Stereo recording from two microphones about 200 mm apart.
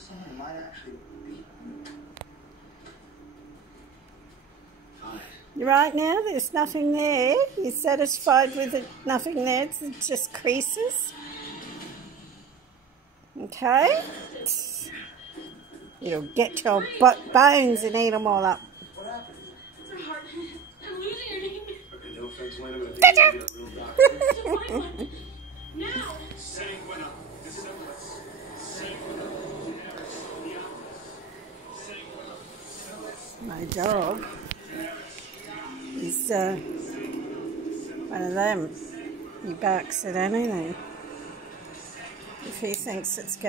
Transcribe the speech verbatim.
Someone might actually be. Right now, there's nothing there. You're satisfied with it? Nothing there. It's just creases. Okay. You'll get your butt bones and eat them all up. What happened? It's hard. I'm losing your name. Okay, no offense, Lena, but I think you need a real doctor. Now. Sanguina. Syphilis. Sanguina. My dog is uh, one of them. He barks at anything if he thinks it's going.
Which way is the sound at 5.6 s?
15° right (ahead or behind).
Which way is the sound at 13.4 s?
15° right (ahead or behind).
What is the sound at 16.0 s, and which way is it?
A woman's voice, 15° right (ahead or behind).